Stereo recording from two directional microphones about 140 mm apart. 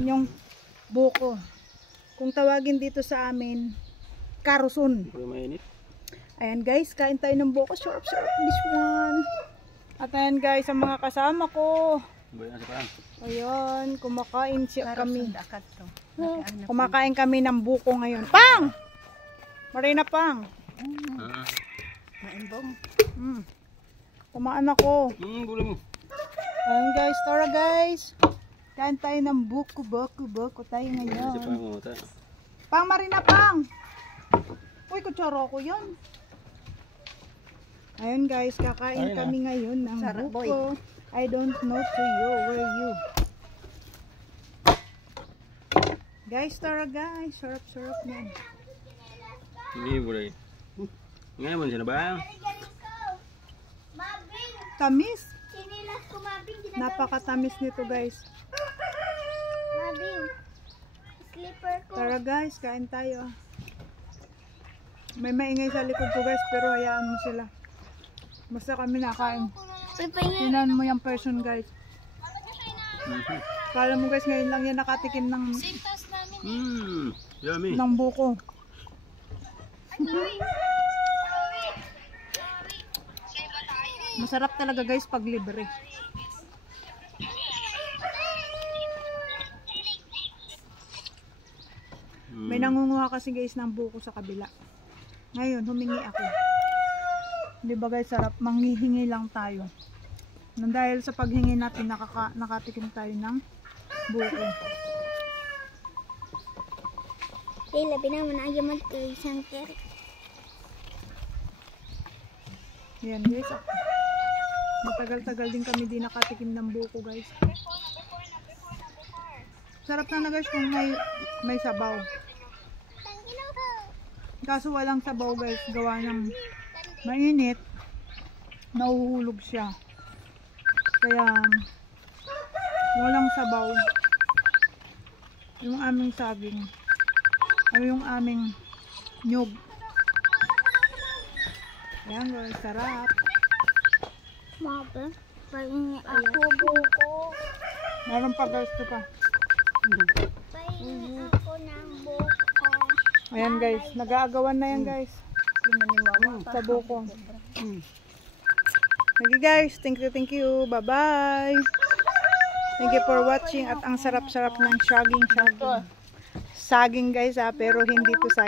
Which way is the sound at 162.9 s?
Centre (ahead or behind).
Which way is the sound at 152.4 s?
90° left.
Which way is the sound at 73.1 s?
50° left (ahead or behind).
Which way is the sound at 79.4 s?
60° left (ahead or behind).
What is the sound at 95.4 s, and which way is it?
Speech, 20° right (ahead or behind).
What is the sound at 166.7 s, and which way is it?
Speech, 5° right (ahead or behind).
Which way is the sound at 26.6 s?
35° right (ahead or behind).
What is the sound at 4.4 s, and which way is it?
Speech, 25° right (ahead or behind).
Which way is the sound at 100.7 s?
15° right (ahead or behind).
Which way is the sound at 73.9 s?
15° right (ahead or behind).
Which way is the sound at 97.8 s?
20° right (ahead or behind).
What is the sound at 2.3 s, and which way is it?
Speech, 25° right (ahead or behind).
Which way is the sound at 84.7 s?
65° left (ahead or behind).